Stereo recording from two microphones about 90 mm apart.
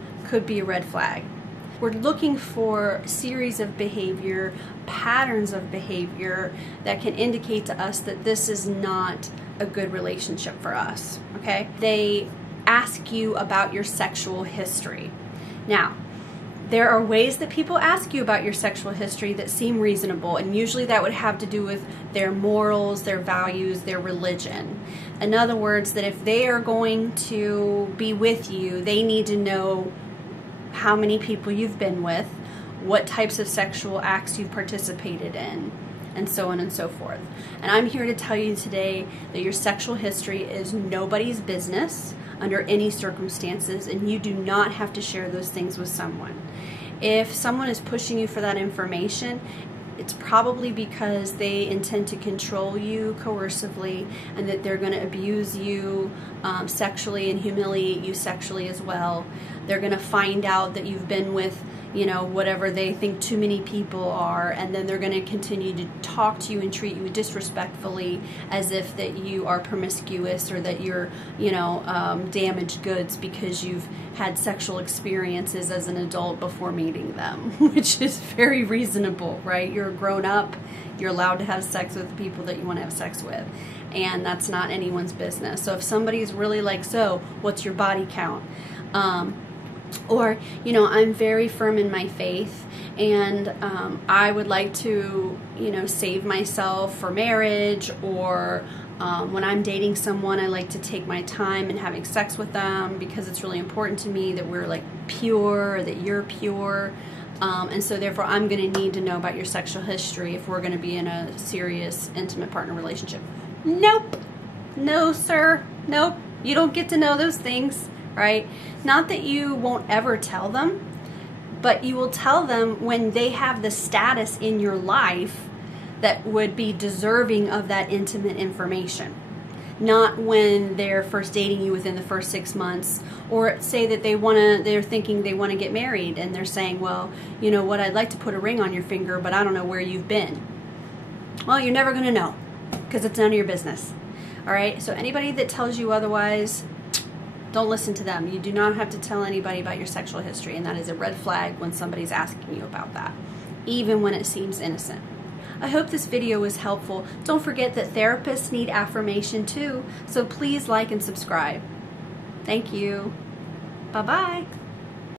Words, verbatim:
could be a red flag. We're looking for a series of behavior, patterns of behavior that can indicate to us that this is not a good relationship for us, okay? They ask you about your sexual history. Now, there are ways that people ask you about your sexual history that seem reasonable, and usually that would have to do with their morals, their values, their religion. In other words, that if they are going to be with you, they need to know how many people you've been with, what types of sexual acts you've participated in, and so on and so forth. And I'm here to tell you today that your sexual history is nobody's business under any circumstances, and you do not have to share those things with someone. If someone is pushing you for that information, it's probably because they intend to control you coercively, and that they're going to abuse you um, sexually and humiliate you sexually as well. They're going to find out that you've been with, you know, whatever they think too many people are, and then they're going to continue to talk to you and treat you disrespectfully as if that you are promiscuous, or that you're, you know, um, damaged goods because you've had sexual experiences as an adult before meeting them, which is very reasonable, right? You're a grown up, you're allowed to have sex with the people that you want to have sex with, and that's not anyone's business. So if somebody's really like, so what's your body count? Um, Or, you know, I'm very firm in my faith, and um, I would like to, you know, save myself for marriage, or um, when I'm dating someone, I like to take my time in having sex with them because it's really important to me that we're like pure, or that you're pure. Um, and so therefore I'm going to need to know about your sexual history if we're going to be in a serious, intimate partner relationship. Nope. No, sir. Nope. You don't get to know those things. Right? Not that you won't ever tell them, but you will tell them when they have the status in your life that would be deserving of that intimate information. Not when they're first dating you within the first six months, or say that they want to, they're thinking they want to get married, and they're saying, well, you know what, I'd like to put a ring on your finger, but I don't know where you've been. Well, you're never going to know, because it's none of your business. All right? So anybody that tells you otherwise, don't listen to them. You do not have to tell anybody about your sexual history, and that is a red flag when somebody's asking you about that, even when it seems innocent. I hope this video was helpful. Don't forget that therapists need affirmation too, so please like and subscribe. Thank you. Bye-bye.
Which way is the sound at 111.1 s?
10° left (ahead or behind).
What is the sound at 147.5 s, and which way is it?
A woman's voice, 5° left (ahead or behind).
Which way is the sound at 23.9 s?
10° left (ahead or behind).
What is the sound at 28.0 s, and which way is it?
A woman's voice, 5° left (ahead or behind).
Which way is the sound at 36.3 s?
15° left (ahead or behind).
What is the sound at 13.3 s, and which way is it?
A woman's voice, 5° left (ahead or behind).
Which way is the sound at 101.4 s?
10° right (ahead or behind).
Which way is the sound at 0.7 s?
5° left (ahead or behind).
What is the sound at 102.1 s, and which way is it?
A woman's voice, 15° left (ahead or behind).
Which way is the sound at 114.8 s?
10° left (ahead or behind).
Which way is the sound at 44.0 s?
5° left (ahead or behind).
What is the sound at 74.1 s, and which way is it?
A woman's voice, centre (ahead or behind).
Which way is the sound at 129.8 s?
5° left (ahead or behind).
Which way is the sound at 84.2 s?
10° left (ahead or behind).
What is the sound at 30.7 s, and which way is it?
A woman's voice, centre (ahead or behind).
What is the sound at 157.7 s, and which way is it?
A woman's voice, centre (ahead or behind).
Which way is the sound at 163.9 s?
5° left (ahead or behind).